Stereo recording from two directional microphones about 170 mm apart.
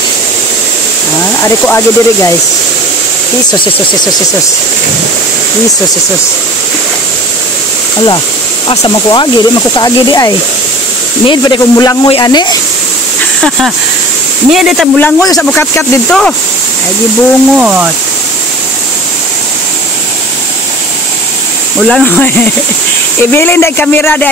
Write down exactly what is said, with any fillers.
Ah, ari ko agi diri guys. Isos, isos, isos, isos. Isos, isos. Ala, asa man ko agi, di man ko kaagi di ay. Need pwede kong mulangoy ane. Need ita mulangoy sa mukat-kat dito. Ay gibungot. Mulangoy. Ibilin day kamera day.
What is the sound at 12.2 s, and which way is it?
Speech, 25° left (ahead or behind).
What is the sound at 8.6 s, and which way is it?
Speech, 25° left (ahead or behind).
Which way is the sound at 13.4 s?
Centre (ahead or behind).